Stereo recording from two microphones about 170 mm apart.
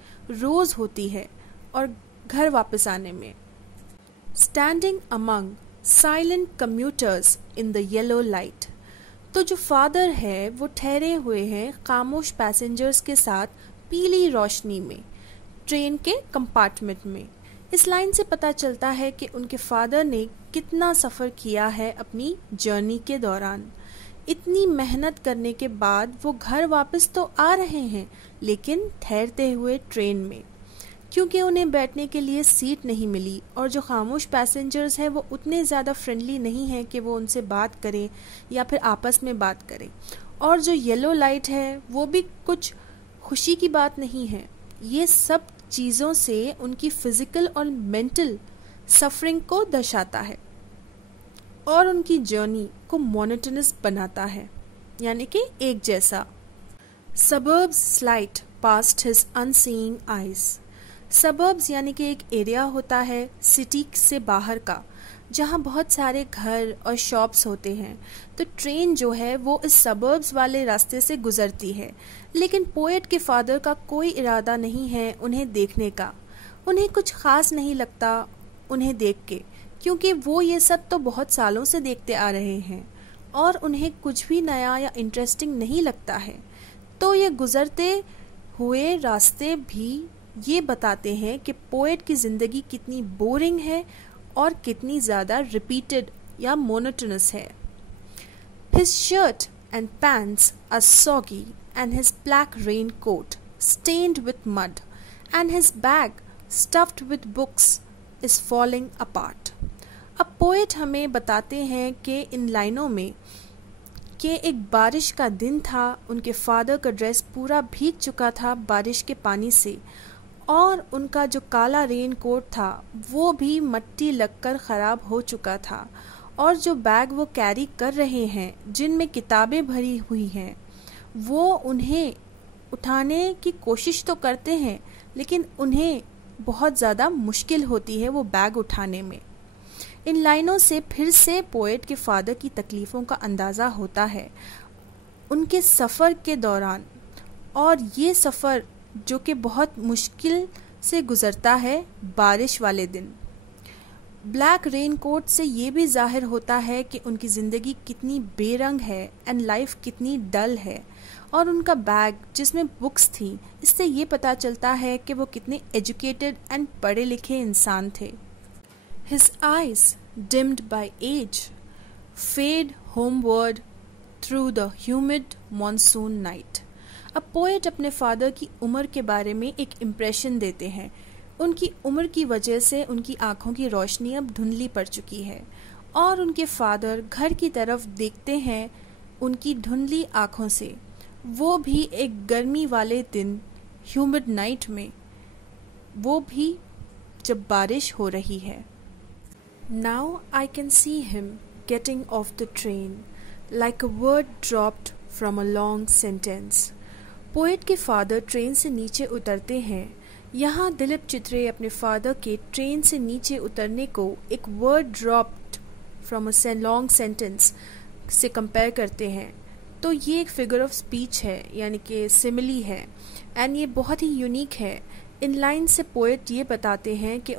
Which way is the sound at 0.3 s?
40° right (ahead or behind).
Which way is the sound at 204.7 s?
45° right (ahead or behind).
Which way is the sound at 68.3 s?
45° right (ahead or behind).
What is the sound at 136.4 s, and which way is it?
A woman's voice, 40° right (ahead or behind).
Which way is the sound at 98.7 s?
45° right (ahead or behind).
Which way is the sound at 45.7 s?
45° right (ahead or behind).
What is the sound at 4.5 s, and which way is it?
A woman's voice, 45° right (ahead or behind).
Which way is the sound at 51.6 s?
45° right (ahead or behind).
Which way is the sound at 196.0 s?
45° right (ahead or behind).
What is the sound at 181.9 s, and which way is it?
A woman's voice, 40° right (ahead or behind).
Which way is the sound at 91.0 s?
45° right (ahead or behind).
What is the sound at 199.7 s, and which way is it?
Speech, 45° right (ahead or behind).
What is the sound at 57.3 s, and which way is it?
A woman's voice, 45° right (ahead or behind).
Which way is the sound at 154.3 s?
45° right (ahead or behind).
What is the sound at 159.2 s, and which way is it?
A woman's voice, 40° right (ahead or behind).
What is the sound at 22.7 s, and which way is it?
Speech, 45° right (ahead or behind).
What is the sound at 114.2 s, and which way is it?
A woman's voice, 45° right (ahead or behind).